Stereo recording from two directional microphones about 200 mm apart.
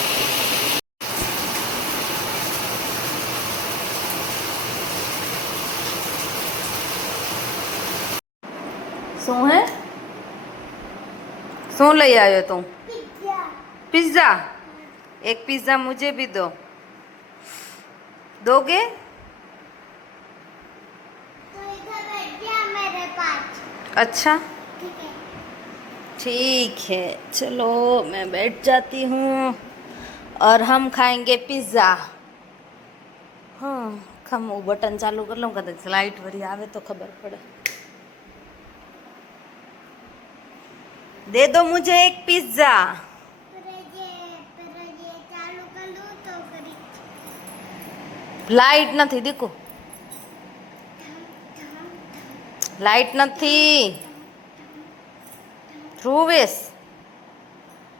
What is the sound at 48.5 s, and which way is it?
A woman's voice, centre (ahead or behind).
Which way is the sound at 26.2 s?
25° right (ahead or behind).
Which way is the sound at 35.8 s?
Centre (ahead or behind).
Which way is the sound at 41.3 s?
Centre (ahead or behind).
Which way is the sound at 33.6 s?
10° right (ahead or behind).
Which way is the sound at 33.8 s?
10° left (ahead or behind).